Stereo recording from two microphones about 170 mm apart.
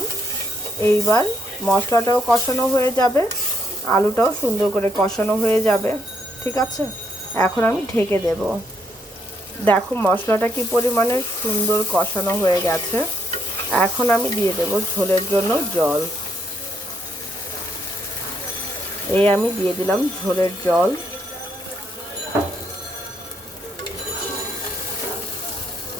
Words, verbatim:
এইবার মশলাটাও কষানো হয়ে যাবে, আলুটাও সুন্দর করে কষানো হয়ে যাবে। ঠিক আছে, এখন আমি ঢেকে দেব। দেখো মশলাটা কি পরিমাণে সুন্দর কষানো হয়ে গেছে। এখন আমি দিয়ে দেব ঝোলের জন্য জল। এই আমি দিয়ে দিলাম ঝোলের জল।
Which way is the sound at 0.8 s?
15° left (ahead or behind).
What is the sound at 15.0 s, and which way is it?
Stir, 15° right (ahead or behind).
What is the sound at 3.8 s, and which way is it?
Speech, 10° left (ahead or behind).